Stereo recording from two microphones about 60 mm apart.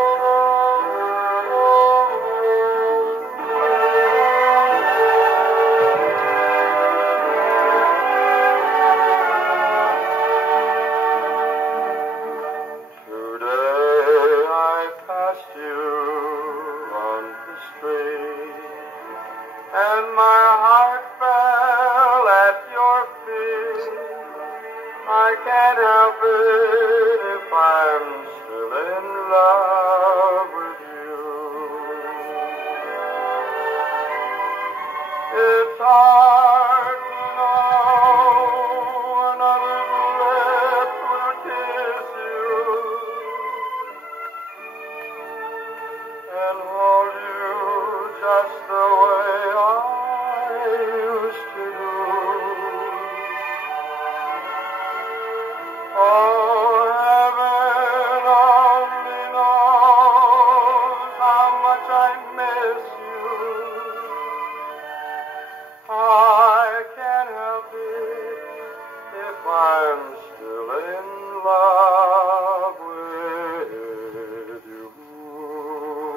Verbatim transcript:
And my heart fell at your feet. I can't help it if I'm still in love with you. It's hard to know another's lips will kiss you and hold you just the way I'm still in love with you.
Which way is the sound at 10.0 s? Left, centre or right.
Right.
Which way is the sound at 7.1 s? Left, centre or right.
Right.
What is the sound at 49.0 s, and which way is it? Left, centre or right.
Music, right.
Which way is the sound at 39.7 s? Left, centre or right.
Right.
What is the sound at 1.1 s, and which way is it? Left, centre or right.
Music, centre.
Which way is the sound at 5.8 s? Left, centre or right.
Centre.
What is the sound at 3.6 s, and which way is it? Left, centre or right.
Music, right.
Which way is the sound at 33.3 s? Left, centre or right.
Right.